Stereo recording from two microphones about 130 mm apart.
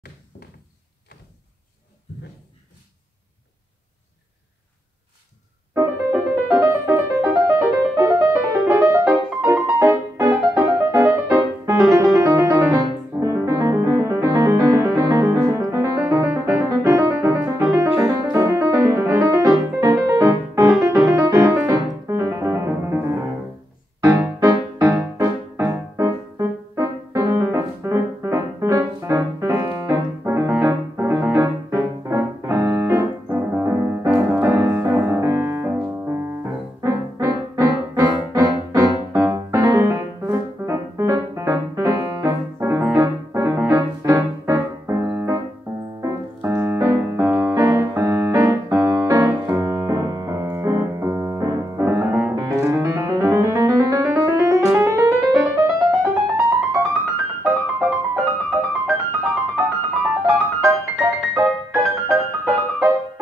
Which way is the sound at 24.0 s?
25° right (ahead or behind).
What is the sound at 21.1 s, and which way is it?
Music, 25° right (ahead or behind).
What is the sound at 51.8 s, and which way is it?
Music, 15° right (ahead or behind).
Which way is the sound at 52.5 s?
20° right (ahead or behind).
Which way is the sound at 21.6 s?
25° right (ahead or behind).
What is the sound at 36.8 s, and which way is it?
Music, 25° right (ahead or behind).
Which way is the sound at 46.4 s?
15° right (ahead or behind).